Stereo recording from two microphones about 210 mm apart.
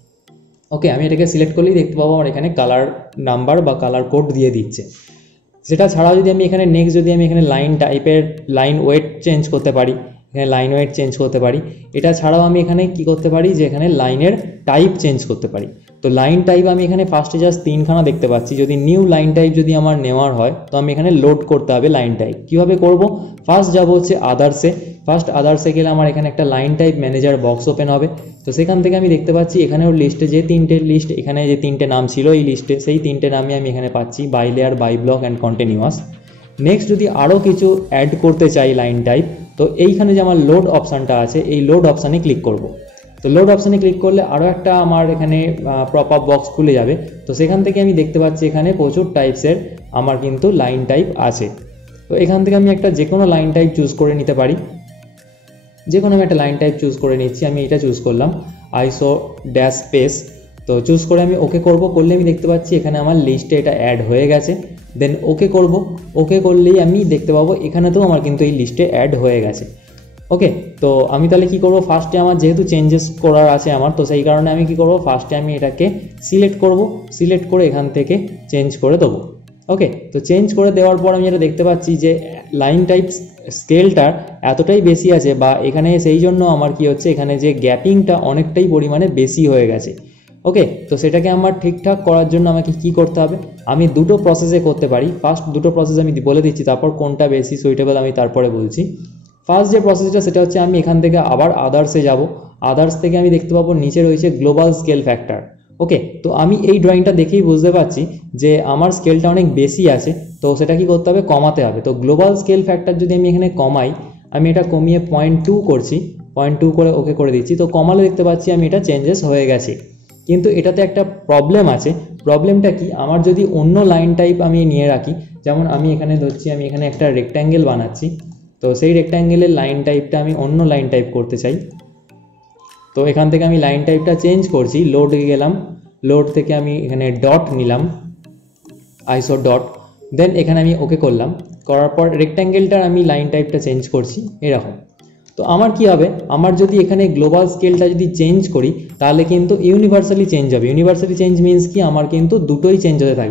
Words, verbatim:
ওকে, আমি এটাকে সিলেক্ট করলেই দেখতে পাবো আমার এখানে কালার নাম্বার বা কালার কোড দিয়ে দিচ্ছে। সেটা ছাড়াও যদি আমি এখানে নেক্সট যদি আমি এখানে লাইন টাইপের লাইন ওয়েট চেঞ্জ করতে পারি, এখানে লাইন ওয়েট চেঞ্জ করতে পারি। এটা ছাড়াও আমি এখানে কি করতে পারি যে এখানে লাইনের টাইপ চেঞ্জ করতে পারি। তো লাইন টাইপ আমি এখানে ফার্স্টে জাস্ট তিনখানা দেখতে পাচ্ছি। যদি নিউ লাইন টাইপ যদি আমার নেওয়ার হয় তো আমি এখানে লোড করতে হবে লাইন টাইপ। কীভাবে করব? ফার্স্ট যাবো হচ্ছে আদার্সে। ফার্স্ট আদার্সে গেলে আমার এখানে একটা line type manager box open হবে। তো সেখান থেকে আমি দেখতে পাচ্ছি এখানে ওর লিস্টে যে তিনটে লিস্ট এখানে যে তিনটে নাম ছিল এই লিস্টে, সেই তিনটে নামই আমি এখানে পাচ্ছি, by layer, by block and continuous. Next যদি আরও কিছু অ্যাড করতে চাই লাইন টাইপ, তো এইখানে যে আমার লোড অপশানটা আছে এই লোড অপশানে ক্লিক করব। তো লোড অপশানে ক্লিক করলে আরও একটা আমার এখানে প্রপ আপ বক্স খুলে যাবে। তো সেখান থেকে আমি দেখতে পাচ্ছি এখানে প্রচুর টাইপসের আমার কিন্তু লাইন টাইপ আছে। তো এখান থেকে আমি একটা যে কোনো লাইন টাইপ চুজ করে নিতে পারি। যে কোনো আমি একটা লাইন টাইপ চুজ করে নিচ্ছি। আমি এটা চুজ করলাম আইসো ড্যাশ স্পেস। তো চুজ করে আমি ওকে করব। করলে আমি দেখতে পাচ্ছি এখানে আমার লিস্টে এটা অ্যাড হয়ে গেছে। দেন ওকে করব। ওকে করলেই আমি দেখতে পাবো এখানেতেও আমার কিন্তু এই লিস্টে অ্যাড হয়ে গেছে। ওকে, তো আমি তাহলে কি করব? ফার্স্টে আমার যেহেতু চেঞ্জেস করার আছে আমার, তো সেই কারণে আমি কি করব? ফার্স্টে আমি এটাকে সিলেক্ট করব। সিলেক্ট করে এখান থেকে চেঞ্জ করে দেবো। ওকে, তো চেঞ্জ করে দেওয়ার পর আমি এটা দেখতে পাচ্ছি যে লাইন টাইপ স্কেলটার এতটাই বেশি আছে, বা এখানে সেই জন্য আমার কি হচ্ছে এখানে যে গ্যাপিংটা অনেকটাই পরিমাণে বেশি হয়ে গেছে। ওকে, তো সেটাকে আমার ঠিকঠাক করার জন্য আমাকে কি করতে হবে? আমি দুটো প্রসেসে করতে পারি। ফার্স্ট দুটো প্রসেস আমি বলে দিচ্ছি, তারপর কোনটা বেশি সুইটেবল আমি তারপরে বলছি। ফার্স্ট যে প্রসেসটা সেটা হচ্ছে আমি এখান থেকে আবার আদার্সে যাব। আদার্স থেকে আমি দেখতে পাবো নিচে রয়েছে গ্লোবাল স্কেল ফ্যাক্টর। ওকে, তো আমি এই ড্রয়িংটা দেখেই বুঝতে পারছি যে আমার স্কেলটা অনেক বেশি আছে, তো সেটা কি করতে হবে? কমাতে হবে। তো গ্লোবাল স্কেল ফ্যাক্টর যদি আমি এখানে কমাই, আমি এটা কমিয়ে পয়েন্ট টু করছি, পয়েন্ট টু করে ওকে করে দিচ্ছি। তো কমালে দেখতে পাচ্ছি আমি এটা চেঞ্জেস হয়ে গেছে। কিন্তু এটাতে একটা প্রবলেম আছে। প্রবলেমটা কি? আমার যদি অন্য লাইন টাইপ আমি নিয়ে রাখি, যেমন আমি এখানে ধরছি আমি এখানে একটা রেক্ট্যাঙ্গেল বানাচ্ছি, তো সেই রেক্ট্যাঙ্গেলের লাইন টাইপটা আমি অন্য লাইন টাইপ করতে চাই। তো এখান থেকে আমি লাইন টাইপটা চেঞ্জ করছি। লোডে গেলাম, লোড থেকে আমি এখানে ডট নিলাম, আইসো ডট। দেন এখানে আমি ওকে করলাম। করার পর রেক্ট্যাঙ্গেলটার আমি লাইন টাইপটা চেঞ্জ করছি এরকম। তো আমার কি হবে? আমার যদি এখানে গ্লোবাল স্কেলটা যদি চেঞ্জ করি তাহলে কিন্তু ইউনিভার্সালি চেঞ্জ হবে। ইউনিভার্সালি চেঞ্জ মিনস কি? আমার কিন্তু দুটোই চেঞ্জ হতে থাকবে।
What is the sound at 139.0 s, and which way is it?
A man's voice, 40° left (ahead or behind).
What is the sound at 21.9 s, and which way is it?
A man's voice, 35° left (ahead or behind).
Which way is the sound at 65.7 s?
40° left (ahead or behind).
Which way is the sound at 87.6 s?
35° left (ahead or behind).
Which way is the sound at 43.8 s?
40° left (ahead or behind).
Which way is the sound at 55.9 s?
40° left (ahead or behind).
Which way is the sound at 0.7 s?
40° left (ahead or behind).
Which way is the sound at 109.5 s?
40° left (ahead or behind).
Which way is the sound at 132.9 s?
40° left (ahead or behind).